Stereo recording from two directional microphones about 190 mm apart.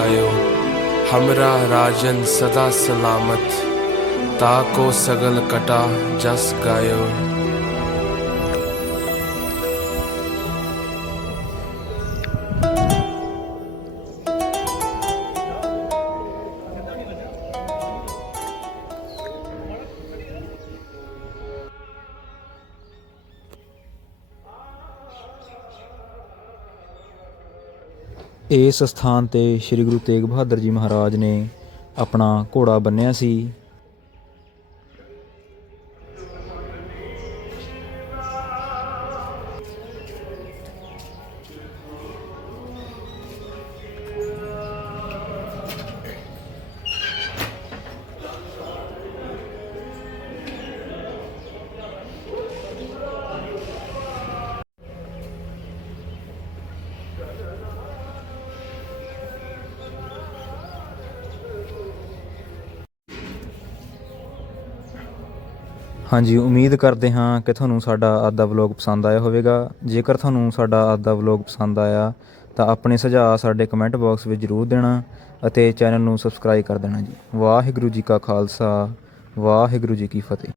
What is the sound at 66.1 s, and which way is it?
Speech, 15° left (ahead or behind).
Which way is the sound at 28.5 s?
30° left (ahead or behind).